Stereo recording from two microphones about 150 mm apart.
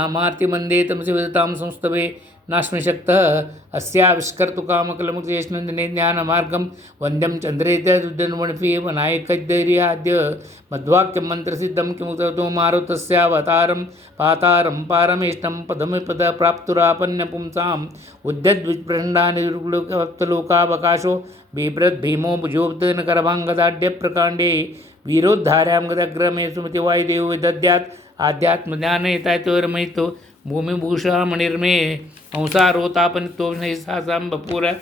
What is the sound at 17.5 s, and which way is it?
A man's voice, 20° right (ahead or behind).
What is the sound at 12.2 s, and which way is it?
Speech, 20° right (ahead or behind).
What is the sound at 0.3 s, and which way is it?
Speech, 15° right (ahead or behind).